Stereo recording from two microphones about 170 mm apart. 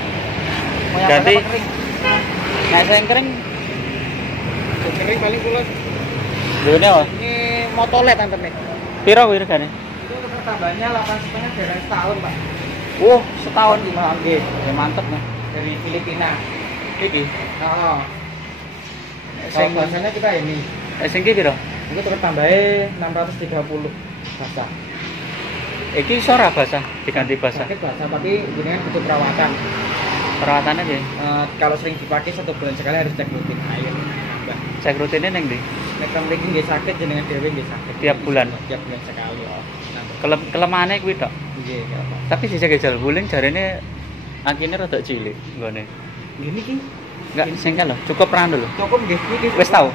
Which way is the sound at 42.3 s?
15° left (ahead or behind).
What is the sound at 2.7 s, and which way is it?
Speech, 15° left (ahead or behind).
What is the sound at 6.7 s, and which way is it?
Speech, 25° left (ahead or behind).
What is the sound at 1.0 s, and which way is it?
Speech, 5° left (ahead or behind).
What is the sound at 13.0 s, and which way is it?
Speech, 15° left (ahead or behind).